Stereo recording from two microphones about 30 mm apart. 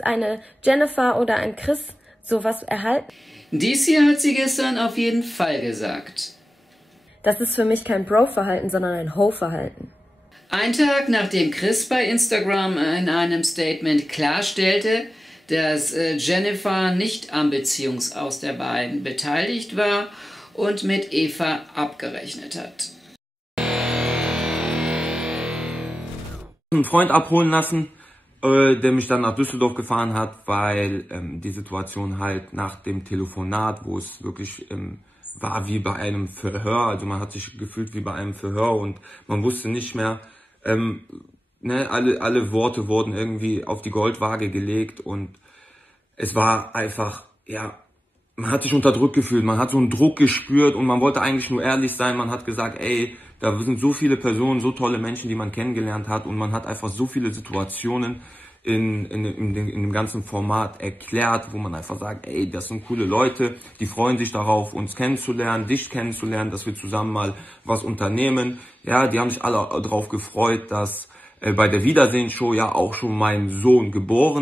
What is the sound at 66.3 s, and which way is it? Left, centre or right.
A man's voice, left.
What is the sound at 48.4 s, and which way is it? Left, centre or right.
A man's voice, left.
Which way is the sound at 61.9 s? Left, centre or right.
Left.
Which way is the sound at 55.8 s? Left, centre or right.
Left.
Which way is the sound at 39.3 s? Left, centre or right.
Left.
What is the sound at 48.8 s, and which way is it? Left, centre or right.
A man's voice, left.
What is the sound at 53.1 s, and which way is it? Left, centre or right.
A man's voice, left.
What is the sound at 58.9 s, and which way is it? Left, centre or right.
Speech, left.